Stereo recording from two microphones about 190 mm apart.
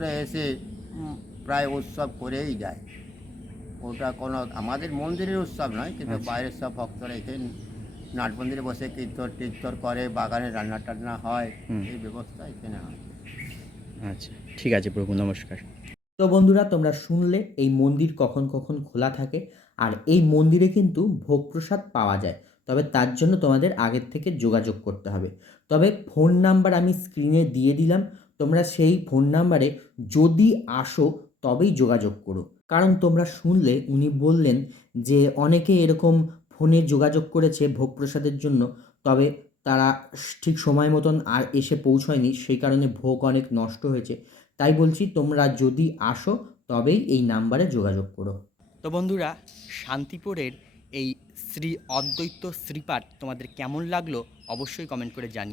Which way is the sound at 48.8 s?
Centre (ahead or behind).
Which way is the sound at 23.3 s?
35° left (ahead or behind).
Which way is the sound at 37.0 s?
40° left (ahead or behind).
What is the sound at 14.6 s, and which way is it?
Speech, centre (ahead or behind).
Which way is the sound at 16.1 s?
35° left (ahead or behind).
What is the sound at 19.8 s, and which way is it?
Speech, 35° left (ahead or behind).